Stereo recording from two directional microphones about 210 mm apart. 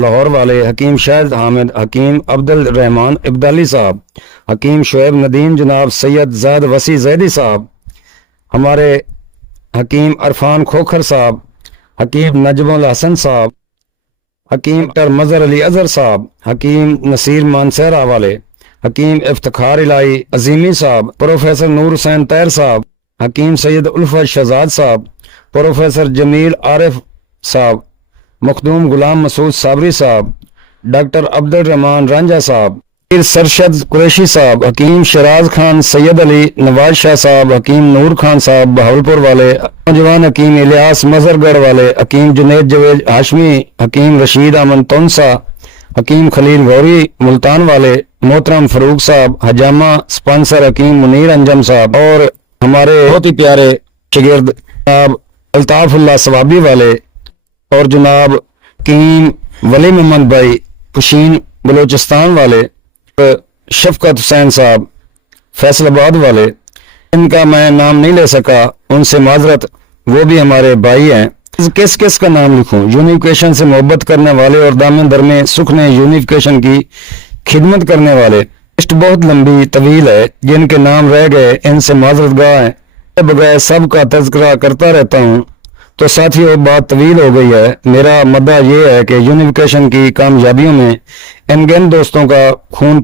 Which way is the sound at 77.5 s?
45° right (ahead or behind).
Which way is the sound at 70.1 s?
50° right (ahead or behind).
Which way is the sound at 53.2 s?
25° right (ahead or behind).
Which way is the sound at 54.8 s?
40° right (ahead or behind).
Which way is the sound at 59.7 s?
40° right (ahead or behind).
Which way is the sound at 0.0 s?
50° right (ahead or behind).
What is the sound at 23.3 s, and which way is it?
Speech, 50° right (ahead or behind).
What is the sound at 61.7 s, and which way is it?
A man's voice, 45° right (ahead or behind).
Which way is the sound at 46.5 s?
50° right (ahead or behind).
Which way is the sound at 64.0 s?
40° right (ahead or behind).